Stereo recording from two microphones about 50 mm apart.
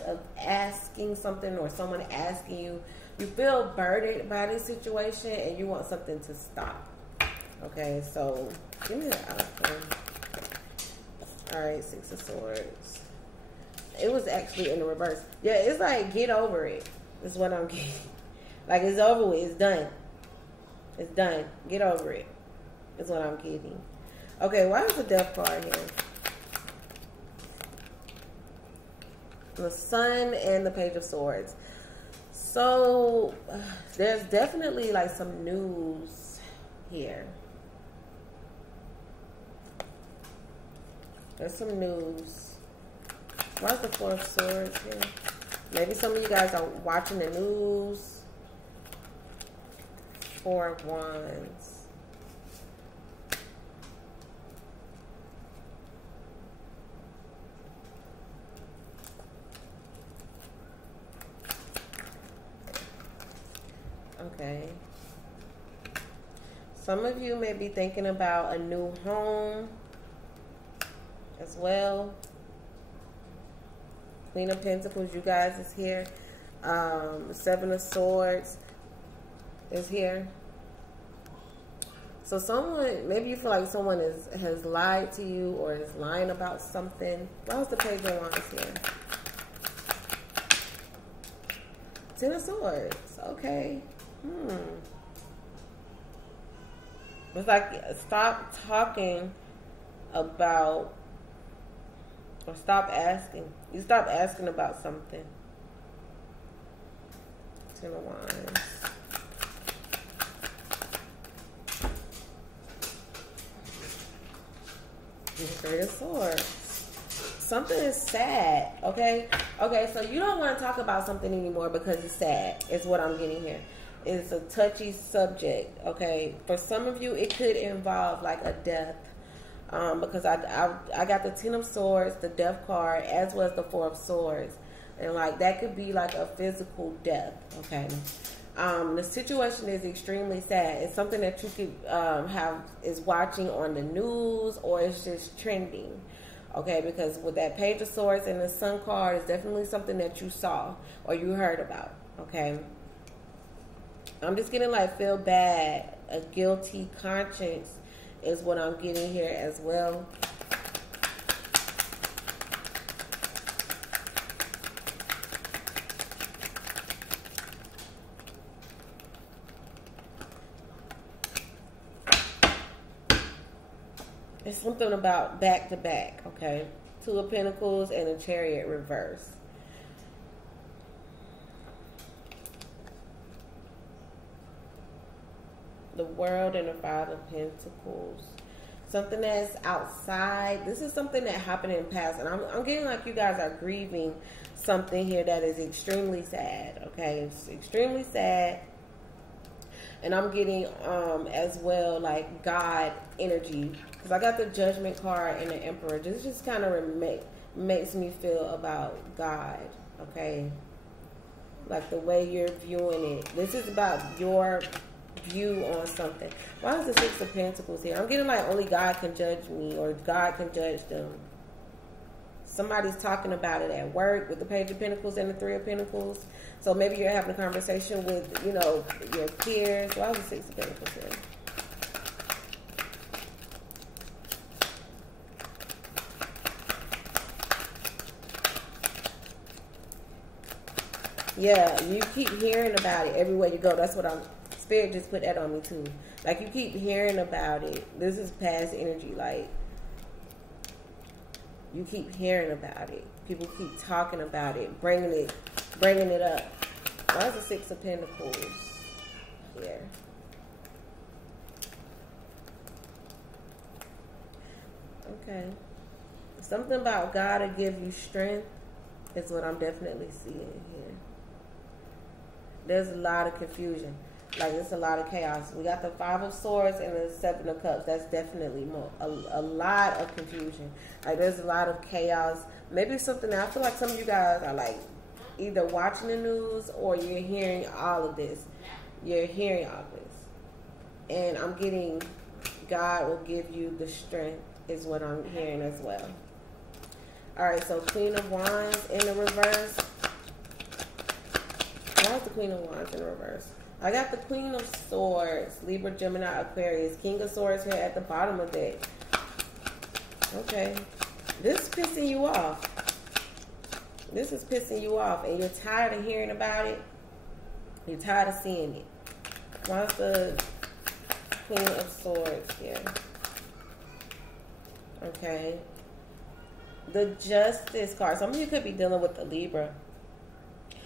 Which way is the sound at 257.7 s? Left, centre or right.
Left.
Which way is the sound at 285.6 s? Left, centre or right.
Left.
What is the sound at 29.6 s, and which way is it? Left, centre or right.
Speech, left.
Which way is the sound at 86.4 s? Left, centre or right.
Left.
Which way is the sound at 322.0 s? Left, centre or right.
Left.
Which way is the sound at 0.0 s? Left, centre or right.
Left.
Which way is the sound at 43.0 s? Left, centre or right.
Left.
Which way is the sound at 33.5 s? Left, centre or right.
Left.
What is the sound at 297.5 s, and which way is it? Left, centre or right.
Speech, left.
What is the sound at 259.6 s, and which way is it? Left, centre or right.
Speech, left.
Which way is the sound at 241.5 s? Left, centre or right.
Left.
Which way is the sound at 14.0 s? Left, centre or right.
Left.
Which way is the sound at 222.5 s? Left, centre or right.
Left.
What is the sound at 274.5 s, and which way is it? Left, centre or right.
Speech, left.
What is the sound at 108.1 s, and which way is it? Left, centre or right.
Speech, left.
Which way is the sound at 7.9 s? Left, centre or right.
Left.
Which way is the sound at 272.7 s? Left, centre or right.
Left.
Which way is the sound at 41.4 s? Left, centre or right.
Left.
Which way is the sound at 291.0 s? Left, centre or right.
Left.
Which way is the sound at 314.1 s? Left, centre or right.
Left.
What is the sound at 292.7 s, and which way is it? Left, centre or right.
Speech, left.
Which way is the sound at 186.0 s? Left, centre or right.
Left.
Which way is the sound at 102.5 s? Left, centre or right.
Left.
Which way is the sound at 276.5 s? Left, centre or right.
Left.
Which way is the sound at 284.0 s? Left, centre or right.
Left.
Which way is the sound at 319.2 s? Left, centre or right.
Left.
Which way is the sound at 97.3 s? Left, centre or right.
Left.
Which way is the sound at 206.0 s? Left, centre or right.
Left.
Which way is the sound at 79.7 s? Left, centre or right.
Left.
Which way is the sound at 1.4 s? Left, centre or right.
Left.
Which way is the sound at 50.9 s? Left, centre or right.
Left.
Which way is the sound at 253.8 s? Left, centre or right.
Left.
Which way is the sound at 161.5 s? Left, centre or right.
Left.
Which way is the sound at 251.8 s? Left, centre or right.
Left.